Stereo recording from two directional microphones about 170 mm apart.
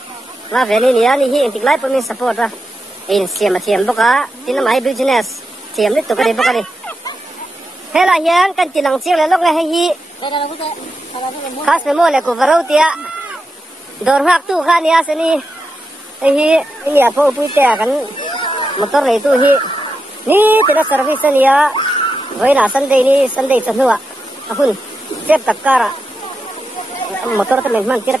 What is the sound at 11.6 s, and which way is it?
A woman's voice, 5° right (ahead or behind).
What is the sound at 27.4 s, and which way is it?
Speech, 10° right (ahead or behind).